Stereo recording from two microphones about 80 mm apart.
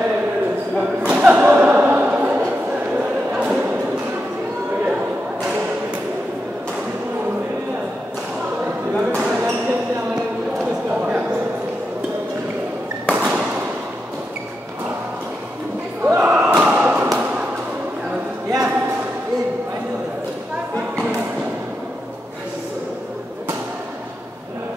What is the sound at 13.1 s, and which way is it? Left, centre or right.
Thump, right.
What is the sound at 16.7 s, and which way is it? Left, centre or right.
Thump, centre.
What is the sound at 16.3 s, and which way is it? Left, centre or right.
Slam, centre.